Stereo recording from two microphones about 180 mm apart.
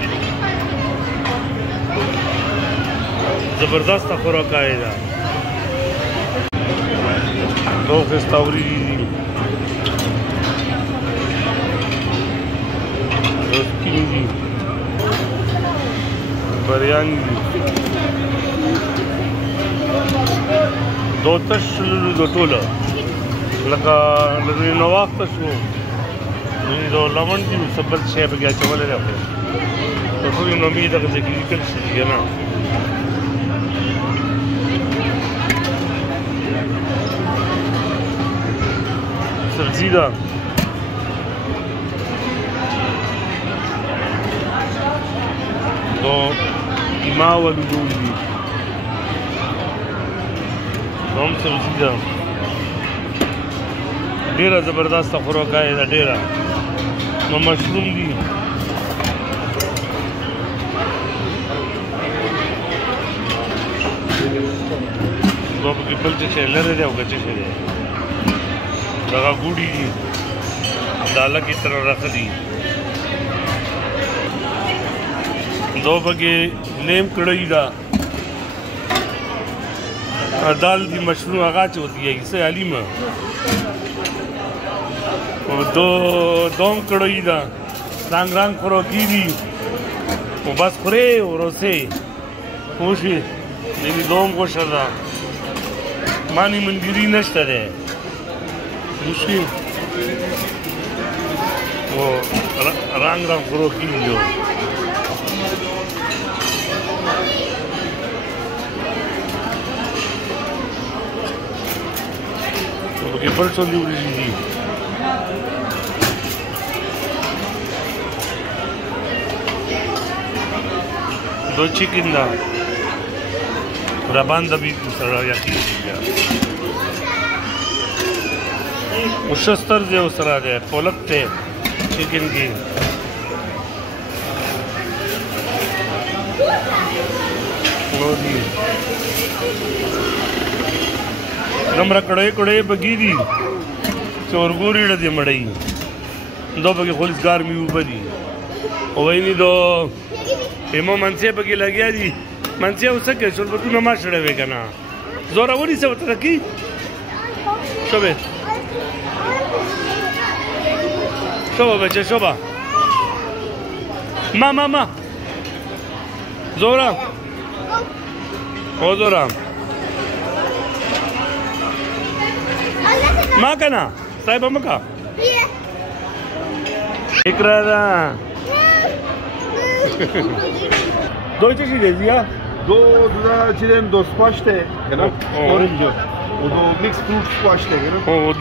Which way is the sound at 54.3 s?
15° left (ahead or behind).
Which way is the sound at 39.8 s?
10° left (ahead or behind).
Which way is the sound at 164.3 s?
Centre (ahead or behind).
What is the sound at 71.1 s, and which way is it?
A man's voice, centre (ahead or behind).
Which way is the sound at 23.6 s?
15° left (ahead or behind).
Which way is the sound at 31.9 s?
10° left (ahead or behind).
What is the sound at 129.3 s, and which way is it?
Speech, 5° left (ahead or behind).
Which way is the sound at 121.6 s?
10° left (ahead or behind).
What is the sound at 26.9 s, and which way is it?
Speech, 5° left (ahead or behind).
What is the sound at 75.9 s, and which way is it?
A man's voice, centre (ahead or behind).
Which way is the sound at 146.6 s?
5° left (ahead or behind).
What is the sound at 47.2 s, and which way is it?
Speech, 20° left (ahead or behind).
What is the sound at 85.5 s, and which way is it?
A man's voice, 5° left (ahead or behind).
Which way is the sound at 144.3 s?
5° left (ahead or behind).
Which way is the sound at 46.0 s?
10° left (ahead or behind).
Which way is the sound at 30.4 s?
10° left (ahead or behind).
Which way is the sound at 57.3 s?
10° left (ahead or behind).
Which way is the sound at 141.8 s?
5° left (ahead or behind).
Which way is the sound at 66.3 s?
10° left (ahead or behind).